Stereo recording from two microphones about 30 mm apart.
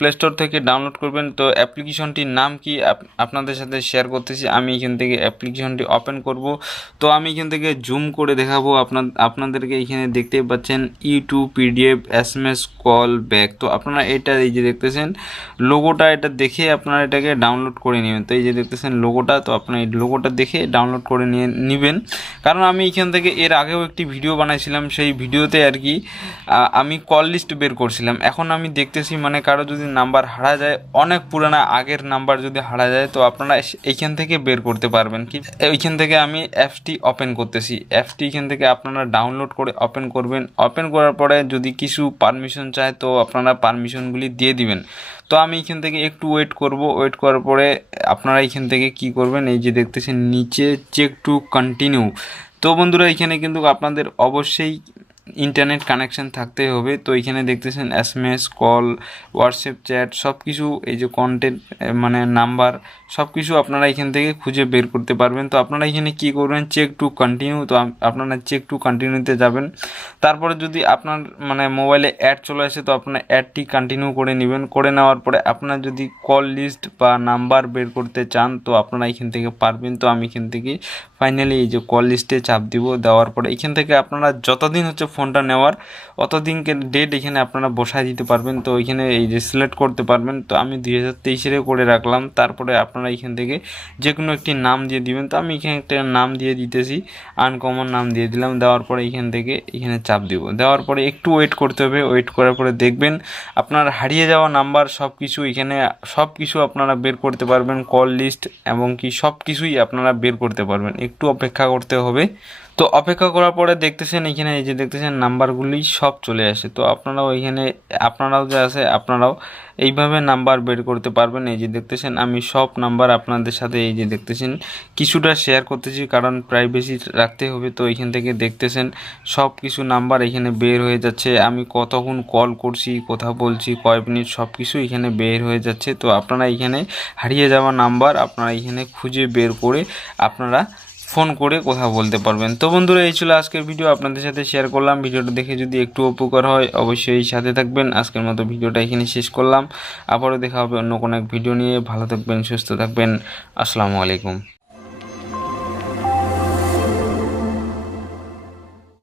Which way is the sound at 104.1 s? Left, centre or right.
Right.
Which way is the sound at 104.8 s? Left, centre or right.
Right.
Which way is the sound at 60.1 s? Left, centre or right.
Right.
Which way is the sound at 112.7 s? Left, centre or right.
Right.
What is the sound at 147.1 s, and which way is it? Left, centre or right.
Speech, right.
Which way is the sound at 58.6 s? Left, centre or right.
Centre.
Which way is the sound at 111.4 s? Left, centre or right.
Right.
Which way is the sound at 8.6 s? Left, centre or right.
Centre.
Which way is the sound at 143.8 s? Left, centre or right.
Right.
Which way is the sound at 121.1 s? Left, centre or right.
Centre.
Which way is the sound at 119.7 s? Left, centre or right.
Right.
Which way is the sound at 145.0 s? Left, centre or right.
Right.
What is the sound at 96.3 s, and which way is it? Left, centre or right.
Speech, right.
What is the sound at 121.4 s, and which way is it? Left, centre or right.
Speech, right.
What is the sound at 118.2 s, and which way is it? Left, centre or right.
Speech, right.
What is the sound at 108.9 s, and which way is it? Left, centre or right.
Speech, right.